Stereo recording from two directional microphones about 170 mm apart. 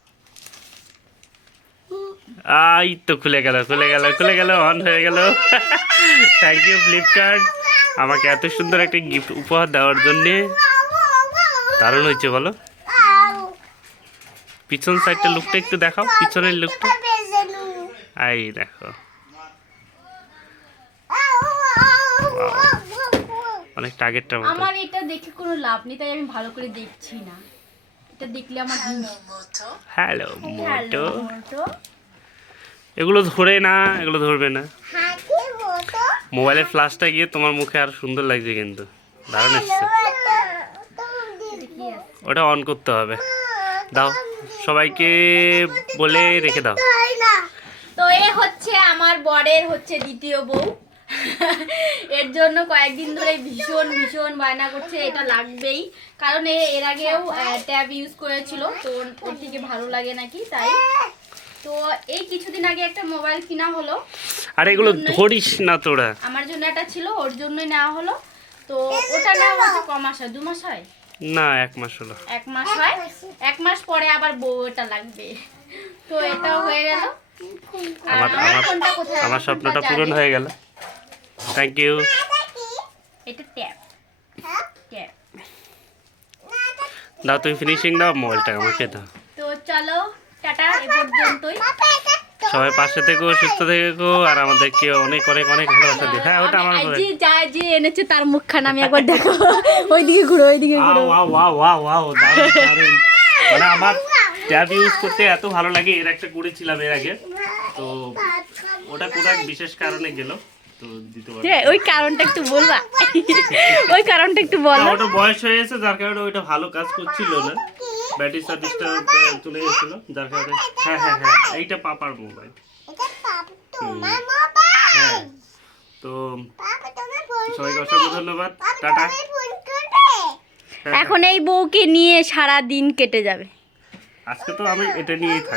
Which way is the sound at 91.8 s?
25° left (ahead or behind).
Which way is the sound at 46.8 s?
10° right (ahead or behind).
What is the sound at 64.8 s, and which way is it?
A woman's voice, 30° right (ahead or behind).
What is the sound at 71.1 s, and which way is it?
Speech, 10° left (ahead or behind).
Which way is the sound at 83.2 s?
30° right (ahead or behind).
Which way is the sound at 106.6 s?
5° right (ahead or behind).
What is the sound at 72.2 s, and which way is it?
A child's voice, 30° right (ahead or behind).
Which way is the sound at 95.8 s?
25° left (ahead or behind).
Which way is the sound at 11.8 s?
5° left (ahead or behind).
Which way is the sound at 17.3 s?
5° left (ahead or behind).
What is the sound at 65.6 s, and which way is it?
Speech, centre (ahead or behind).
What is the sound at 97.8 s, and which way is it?
A woman's voice, 65° right (ahead or behind).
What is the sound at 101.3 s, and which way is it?
A woman's voice, 25° left (ahead or behind).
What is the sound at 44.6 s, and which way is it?
A child's voice, 10° left (ahead or behind).